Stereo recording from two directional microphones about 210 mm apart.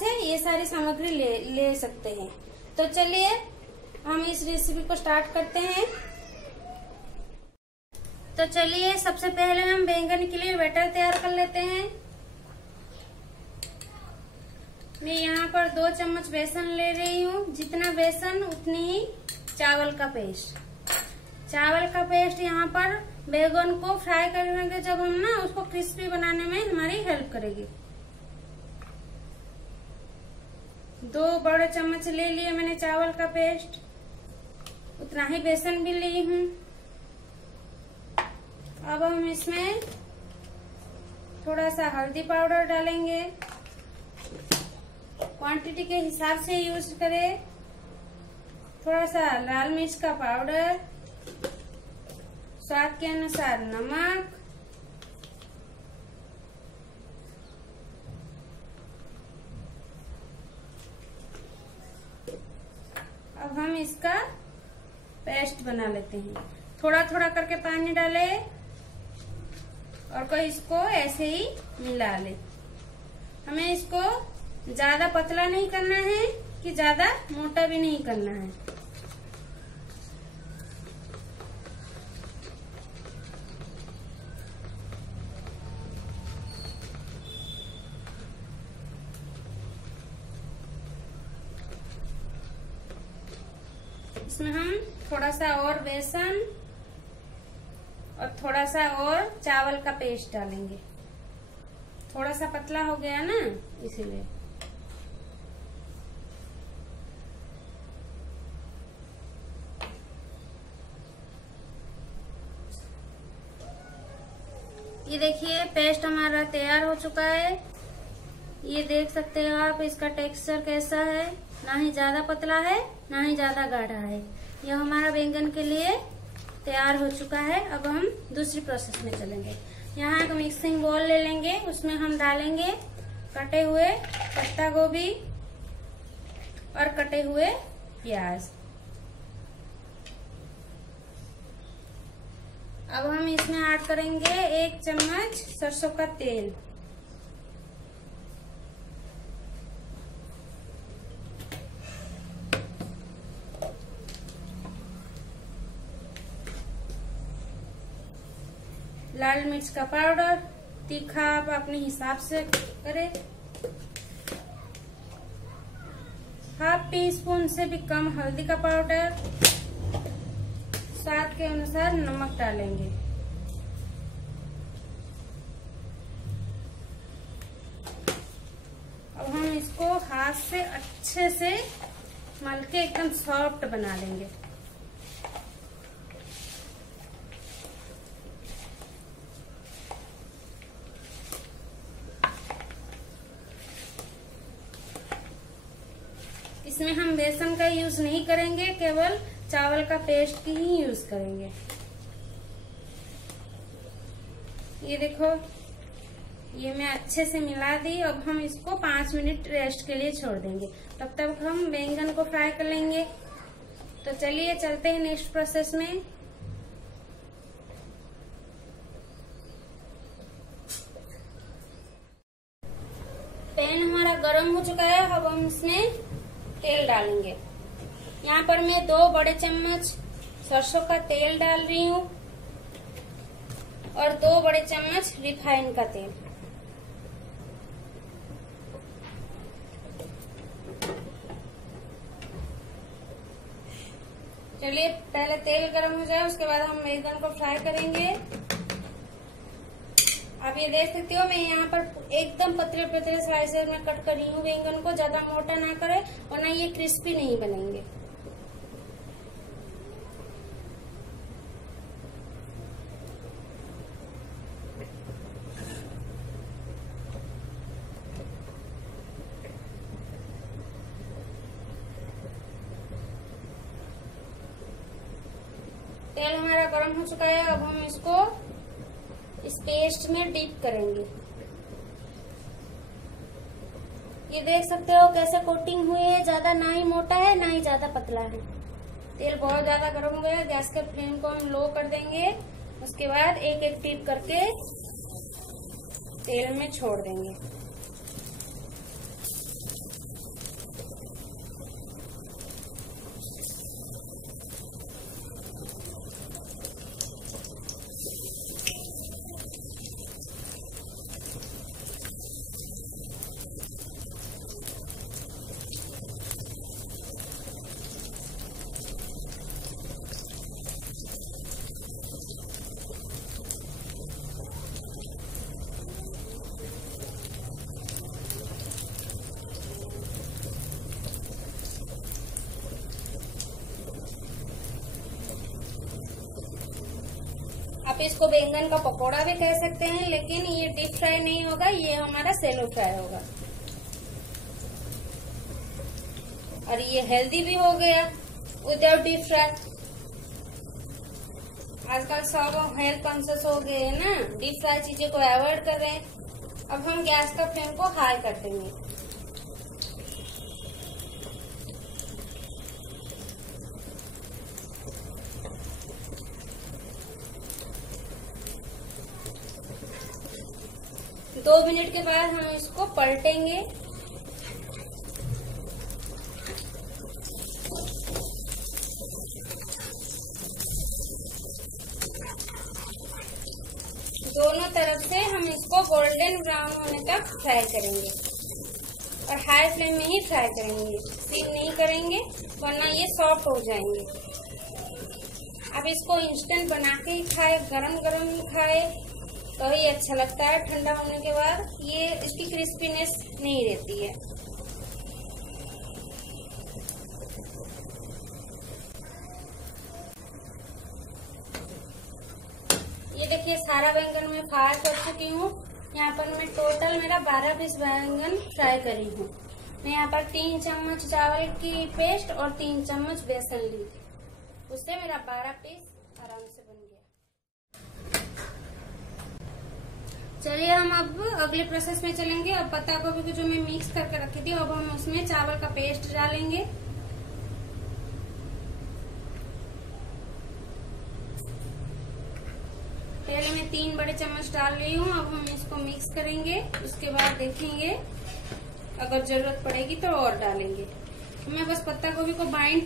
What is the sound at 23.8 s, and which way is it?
A woman's voice, centre (ahead or behind).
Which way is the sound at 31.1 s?
5° left (ahead or behind).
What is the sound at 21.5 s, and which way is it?
A woman's voice, 5° right (ahead or behind).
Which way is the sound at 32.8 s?
5° left (ahead or behind).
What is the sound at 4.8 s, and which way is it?
A woman's voice, 15° right (ahead or behind).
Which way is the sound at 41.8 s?
Centre (ahead or behind).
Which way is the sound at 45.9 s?
Centre (ahead or behind).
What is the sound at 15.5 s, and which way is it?
A woman's voice, centre (ahead or behind).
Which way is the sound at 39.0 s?
5° right (ahead or behind).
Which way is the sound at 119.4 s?
5° right (ahead or behind).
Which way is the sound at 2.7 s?
15° right (ahead or behind).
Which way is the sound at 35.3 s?
Centre (ahead or behind).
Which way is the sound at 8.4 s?
Centre (ahead or behind).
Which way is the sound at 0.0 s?
15° right (ahead or behind).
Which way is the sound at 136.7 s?
Centre (ahead or behind).